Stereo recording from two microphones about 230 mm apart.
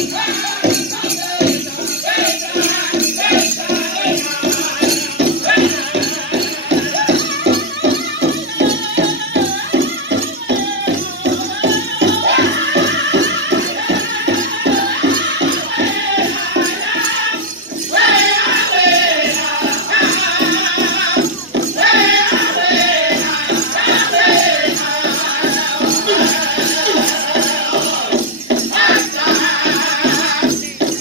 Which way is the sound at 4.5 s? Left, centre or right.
Right.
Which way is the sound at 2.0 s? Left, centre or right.
Right.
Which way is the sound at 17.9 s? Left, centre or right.
Right.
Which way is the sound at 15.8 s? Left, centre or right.
Right.